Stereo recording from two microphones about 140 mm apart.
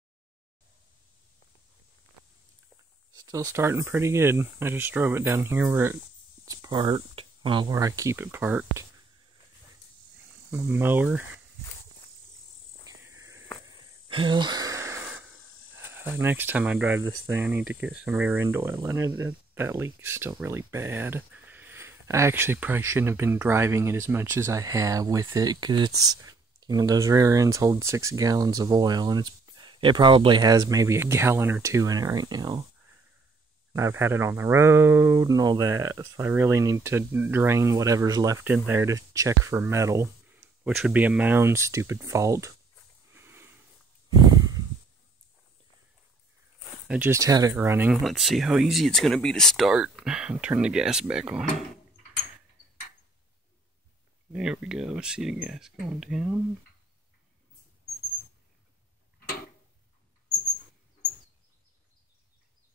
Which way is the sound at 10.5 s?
15° right (ahead or behind).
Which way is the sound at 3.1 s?
25° right (ahead or behind).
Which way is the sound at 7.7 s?
25° right (ahead or behind).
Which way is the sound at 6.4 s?
25° right (ahead or behind).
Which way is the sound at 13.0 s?
20° right (ahead or behind).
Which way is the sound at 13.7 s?
35° right (ahead or behind).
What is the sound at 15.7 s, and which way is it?
Speech, 15° right (ahead or behind).